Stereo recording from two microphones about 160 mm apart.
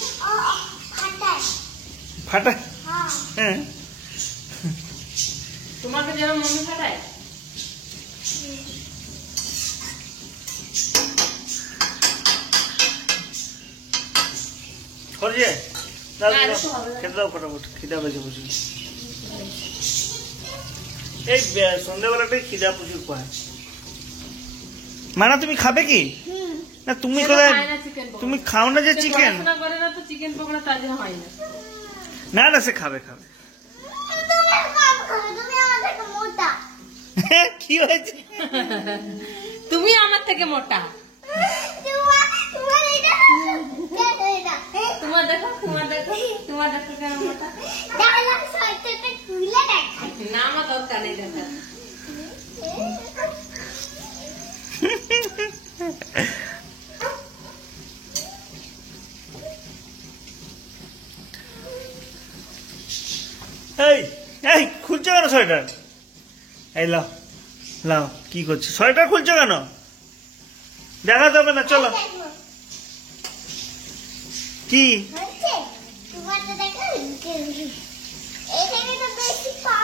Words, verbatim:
ফাটায়? হ্যাঁ। তোমাকে যেন মনে ফাটায়? করছে? খেতে দাও ফটাফট, খিদা পেয়েছে প্রচুর। এই সন্ধ্যাবেলাটাই খিদা প্রচুর পায়। মানা তুমি খাবে কি? না তুমি কোথায়, তুমি খাও না যে চিকেন? না না সে খাবে খাবে। কি হয়েছে? তুমি আমার থেকে মোটা। তোমার দেখো, তোমার দেখো, তোমার দেখো কেন মোটা। না আমার দরকার নেই দেখা। এই এই খুলছো কেন সোয়েটার? এই লাও লাও, কি করছো? সোয়েটার খুলছো কেন? দেখা যাবে না, চলো। কি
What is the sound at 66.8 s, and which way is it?
Speech, 5° left (ahead or behind).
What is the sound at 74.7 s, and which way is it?
Speech, 20° left (ahead or behind).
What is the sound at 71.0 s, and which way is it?
Speech, 5° right (ahead or behind).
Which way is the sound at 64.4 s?
Centre (ahead or behind).